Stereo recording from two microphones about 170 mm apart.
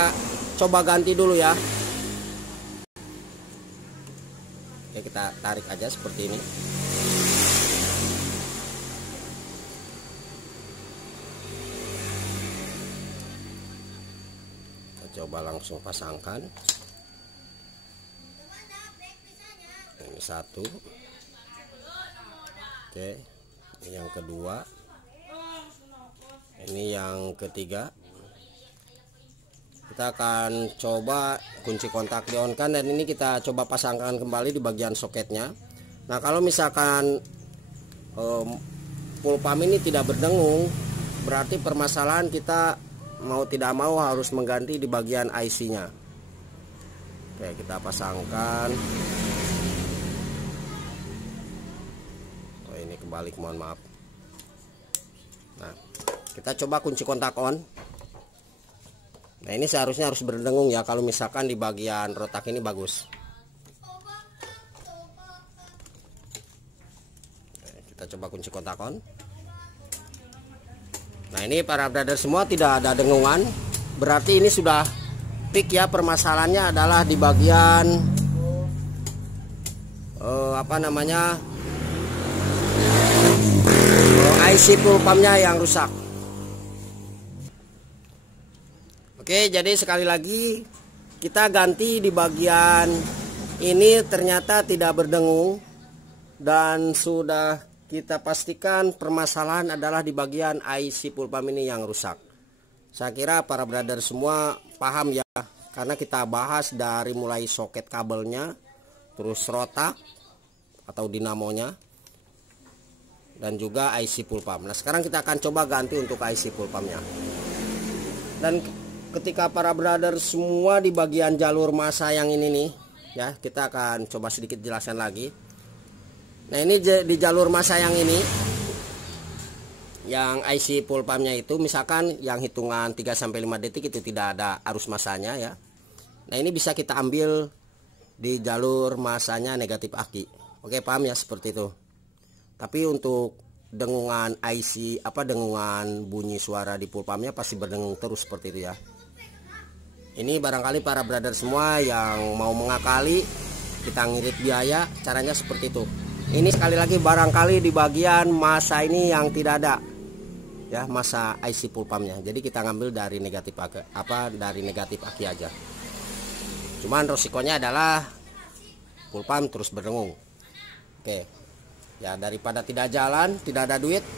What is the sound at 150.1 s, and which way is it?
Speech, 30° right (ahead or behind).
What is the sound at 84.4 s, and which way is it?
Speech, 15° left (ahead or behind).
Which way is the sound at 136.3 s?
25° right (ahead or behind).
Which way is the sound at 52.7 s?
10° right (ahead or behind).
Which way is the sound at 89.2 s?
Centre (ahead or behind).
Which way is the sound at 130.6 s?
35° right (ahead or behind).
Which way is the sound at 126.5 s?
20° right (ahead or behind).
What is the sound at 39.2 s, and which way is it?
Speech, 25° right (ahead or behind).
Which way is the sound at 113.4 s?
35° right (ahead or behind).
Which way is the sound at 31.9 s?
20° right (ahead or behind).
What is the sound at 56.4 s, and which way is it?
Speech, 15° left (ahead or behind).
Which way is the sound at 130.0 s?
35° right (ahead or behind).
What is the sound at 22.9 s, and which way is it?
Speech, 25° right (ahead or behind).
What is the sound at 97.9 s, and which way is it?
Speech, 15° right (ahead or behind).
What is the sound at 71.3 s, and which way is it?
Speech, centre (ahead or behind).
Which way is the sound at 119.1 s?
20° right (ahead or behind).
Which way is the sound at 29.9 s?
25° right (ahead or behind).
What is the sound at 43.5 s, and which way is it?
Speech, 15° right (ahead or behind).